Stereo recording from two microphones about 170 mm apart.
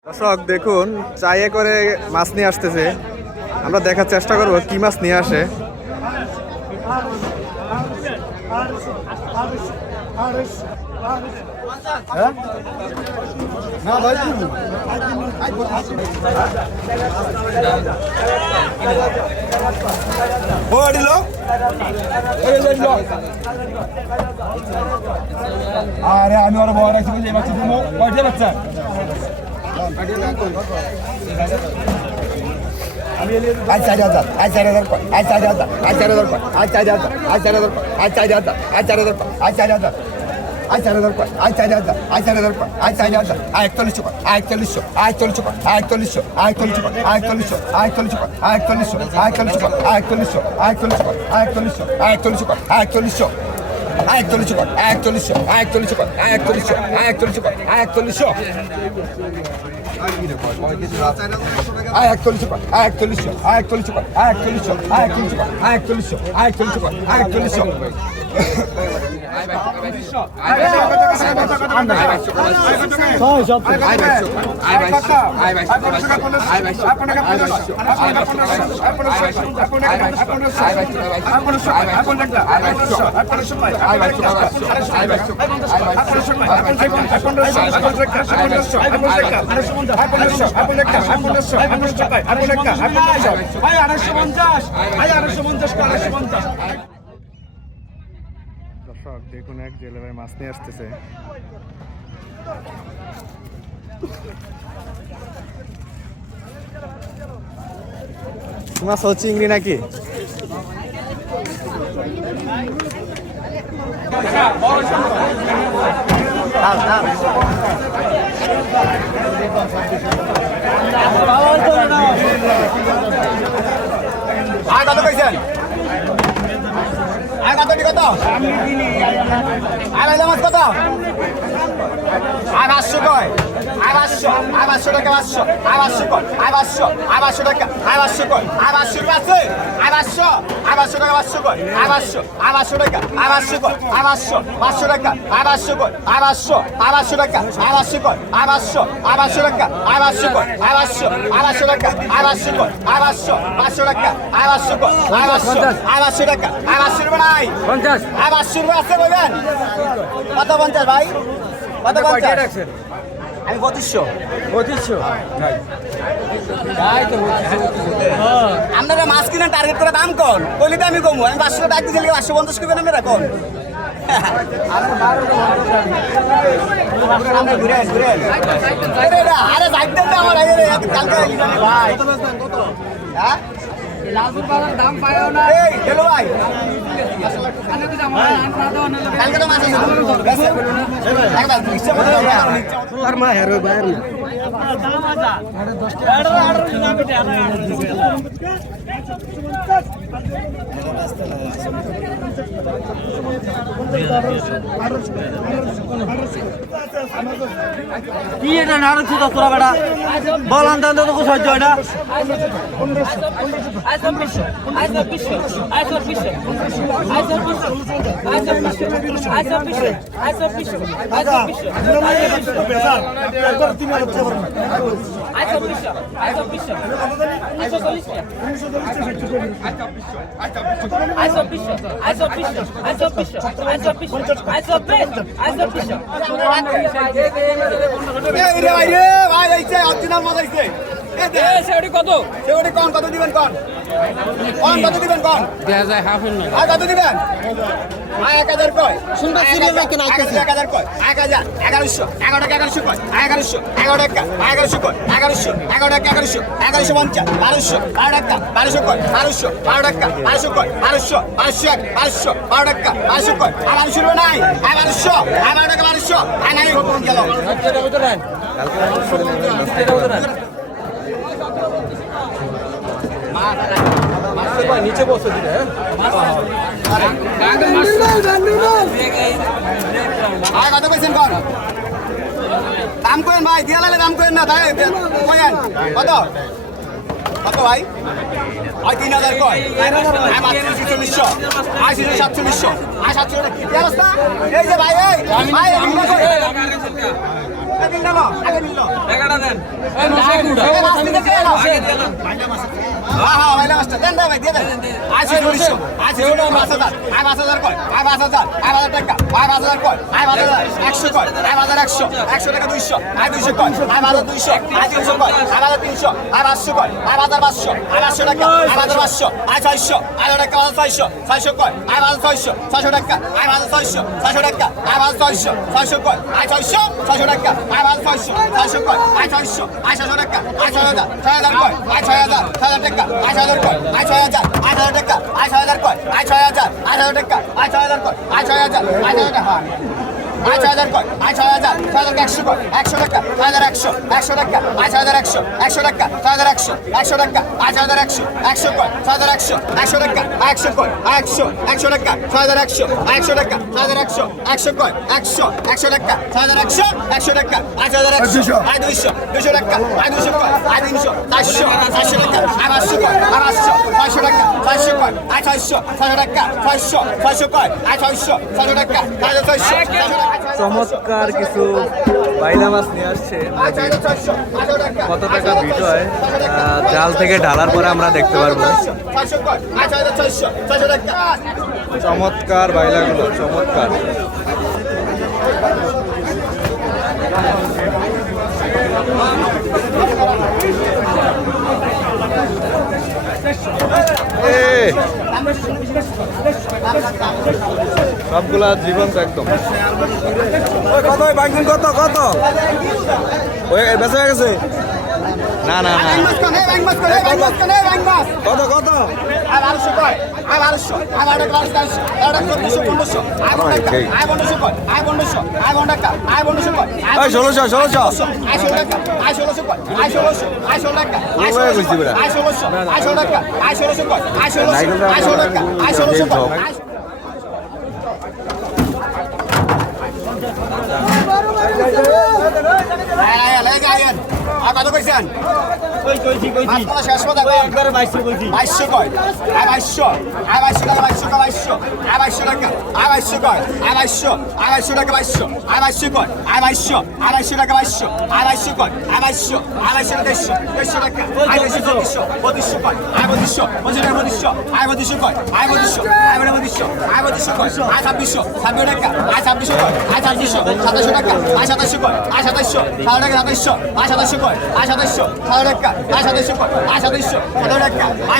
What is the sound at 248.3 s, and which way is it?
Speech, 30° right (ahead or behind).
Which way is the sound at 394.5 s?
Centre (ahead or behind).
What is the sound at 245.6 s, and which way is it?
A man's voice, 60° left (ahead or behind).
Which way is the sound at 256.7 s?
40° right (ahead or behind).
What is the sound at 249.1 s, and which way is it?
Speech, 35° left (ahead or behind).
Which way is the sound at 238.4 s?
60° right (ahead or behind).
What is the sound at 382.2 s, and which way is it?
A man's voice, 5° left (ahead or behind).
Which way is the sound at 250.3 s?
45° right (ahead or behind).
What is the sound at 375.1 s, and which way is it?
A man's voice, 10° right (ahead or behind).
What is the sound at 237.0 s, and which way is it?
Speech, 20° right (ahead or behind).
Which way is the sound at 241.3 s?
40° right (ahead or behind).